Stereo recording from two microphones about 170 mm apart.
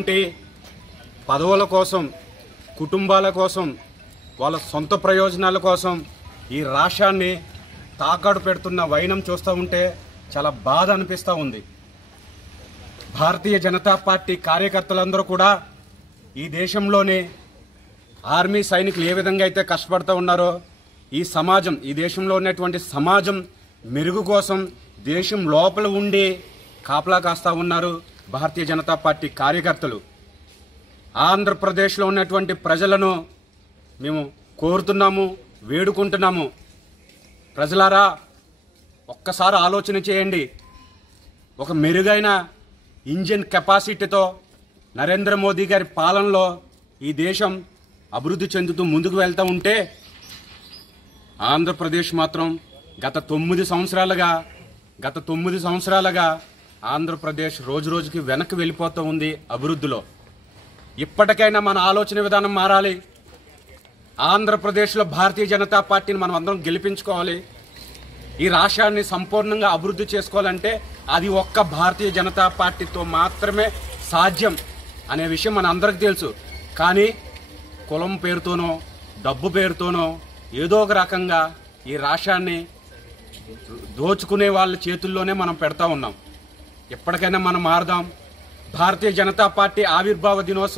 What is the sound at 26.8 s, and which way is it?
A man's voice, centre (ahead or behind).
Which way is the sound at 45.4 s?
Centre (ahead or behind).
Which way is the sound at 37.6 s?
Centre (ahead or behind).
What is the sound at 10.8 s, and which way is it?
A man's voice, 55° left (ahead or behind).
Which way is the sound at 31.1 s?
5° right (ahead or behind).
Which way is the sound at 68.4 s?
Centre (ahead or behind).